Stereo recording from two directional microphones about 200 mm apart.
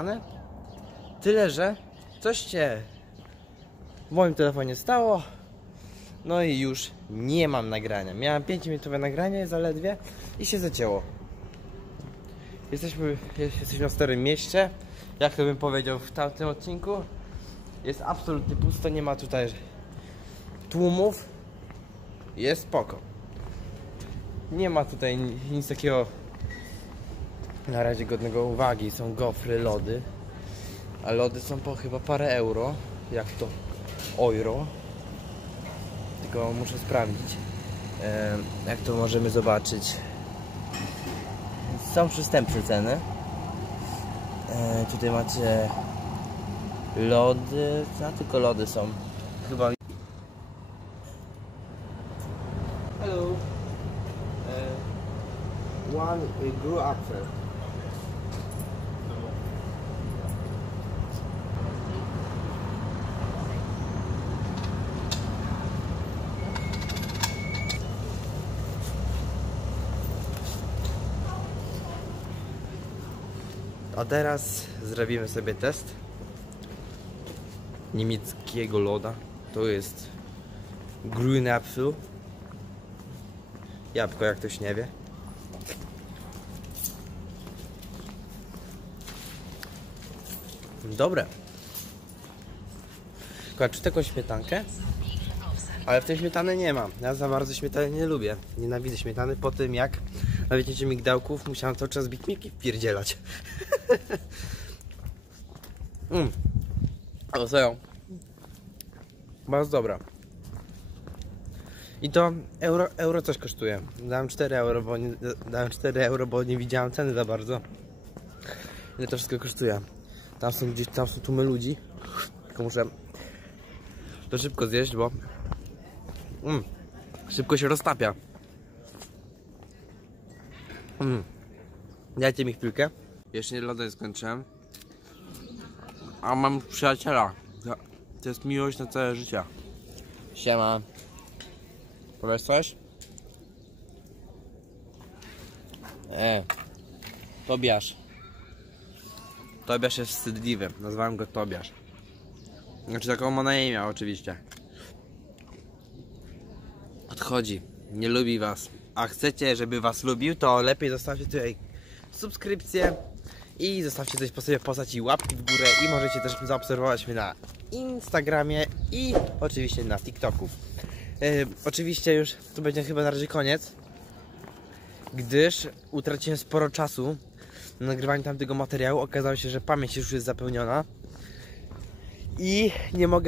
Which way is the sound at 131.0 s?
10° right (ahead or behind).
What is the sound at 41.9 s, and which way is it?
Speech, 5° left (ahead or behind).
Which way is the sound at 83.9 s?
Centre (ahead or behind).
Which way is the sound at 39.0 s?
25° left (ahead or behind).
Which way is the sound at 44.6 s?
15° left (ahead or behind).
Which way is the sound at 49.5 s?
5° right (ahead or behind).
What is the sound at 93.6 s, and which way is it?
Speech, centre (ahead or behind).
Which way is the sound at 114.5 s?
5° right (ahead or behind).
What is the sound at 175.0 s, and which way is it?
Speech, 5° left (ahead or behind).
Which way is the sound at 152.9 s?
Centre (ahead or behind).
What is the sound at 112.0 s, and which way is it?
Speech, 5° right (ahead or behind).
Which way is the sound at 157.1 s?
Centre (ahead or behind).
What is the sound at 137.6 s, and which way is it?
Speech, centre (ahead or behind).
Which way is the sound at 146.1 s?
30° right (ahead or behind).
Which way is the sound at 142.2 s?
30° right (ahead or behind).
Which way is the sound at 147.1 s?
35° right (ahead or behind).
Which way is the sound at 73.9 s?
Centre (ahead or behind).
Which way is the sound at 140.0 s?
30° right (ahead or behind).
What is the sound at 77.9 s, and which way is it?
Speech, centre (ahead or behind).